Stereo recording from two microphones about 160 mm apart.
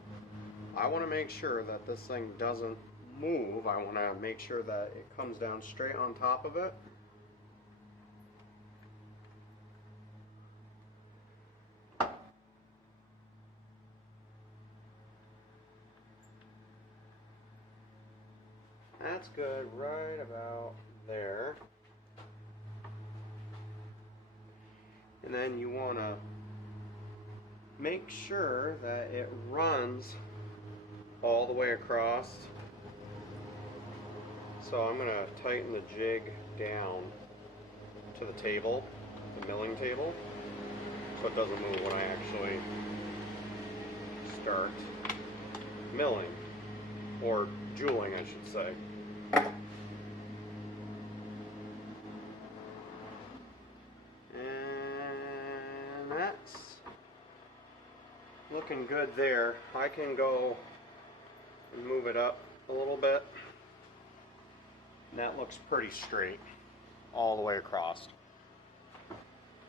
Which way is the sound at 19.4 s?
45° left (ahead or behind).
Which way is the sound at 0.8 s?
70° left (ahead or behind).